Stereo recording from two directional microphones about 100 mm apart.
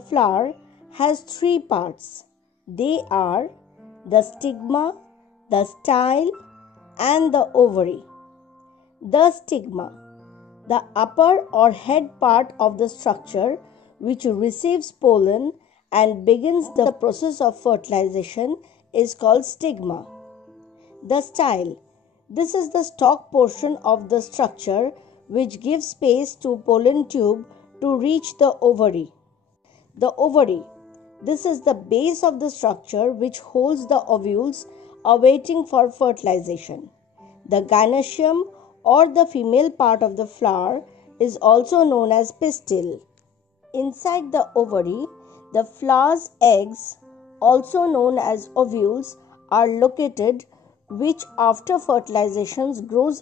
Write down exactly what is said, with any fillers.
flower has three parts. They are the stigma, the style, and the ovary. The stigma, the upper or head part of the structure which receives pollen and begins the process of fertilization, is called stigma. The style, this is the stalk portion of the structure which gives space to pollen tube to reach the ovary. The ovary, this is the base of the structure which holds the ovules awaiting for fertilization. The gynoecium or the female part of the flower is also known as pistil. Inside the ovary, the flower's eggs, also known as ovules, are located, which after fertilization grows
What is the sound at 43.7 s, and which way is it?
Speech, 20° left (ahead or behind).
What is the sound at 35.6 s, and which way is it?
A woman's voice, 55° left (ahead or behind).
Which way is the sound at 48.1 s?
25° left (ahead or behind).